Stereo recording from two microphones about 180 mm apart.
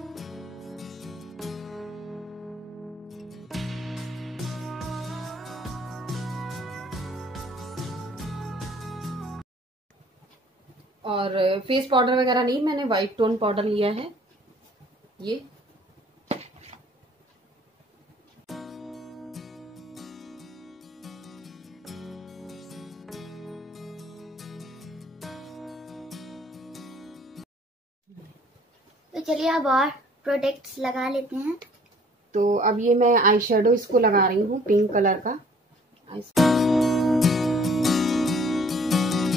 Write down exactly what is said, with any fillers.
और face powder वगैरह नहीं, मैंने वाइट टोन पाउडर लिया है ये। तो चलिए अब और प्रोडक्ट्स लगा लेते हैं। तो अब ये मैं आई शेडो इसको लगा रही हूँ पिंक कलर का।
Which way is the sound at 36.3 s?
Centre (ahead or behind).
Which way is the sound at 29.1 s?
Centre (ahead or behind).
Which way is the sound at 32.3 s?
45° right (ahead or behind).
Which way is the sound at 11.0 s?
30° right (ahead or behind).